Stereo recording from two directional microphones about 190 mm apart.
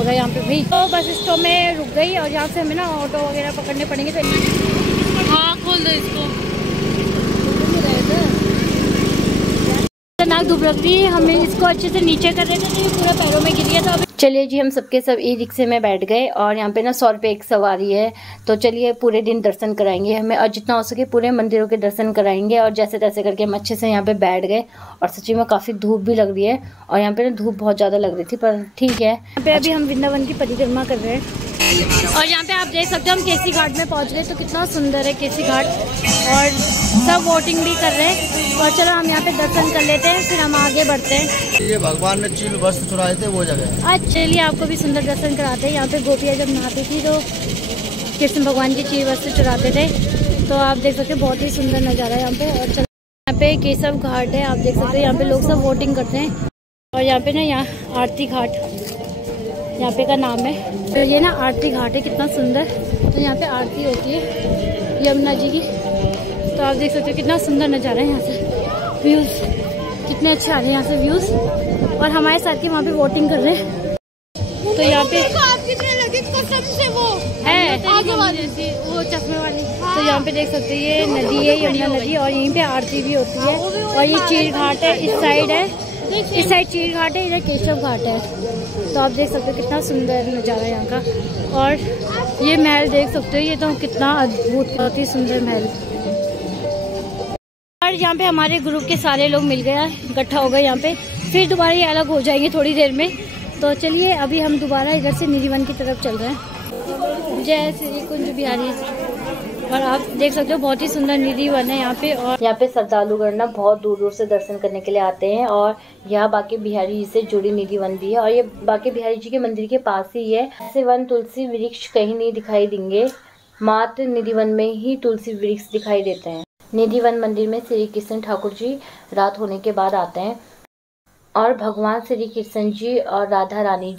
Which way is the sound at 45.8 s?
15° left (ahead or behind).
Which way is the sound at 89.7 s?
10° left (ahead or behind).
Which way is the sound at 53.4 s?
Centre (ahead or behind).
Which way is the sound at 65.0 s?
20° left (ahead or behind).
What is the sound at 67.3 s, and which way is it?
Speech, 5° left (ahead or behind).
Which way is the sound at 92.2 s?
5° left (ahead or behind).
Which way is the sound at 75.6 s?
40° right (ahead or behind).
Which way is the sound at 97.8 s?
10° left (ahead or behind).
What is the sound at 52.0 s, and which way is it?
A woman's voice, 15° left (ahead or behind).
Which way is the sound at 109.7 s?
Centre (ahead or behind).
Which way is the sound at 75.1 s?
30° right (ahead or behind).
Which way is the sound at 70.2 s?
15° left (ahead or behind).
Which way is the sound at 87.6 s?
20° left (ahead or behind).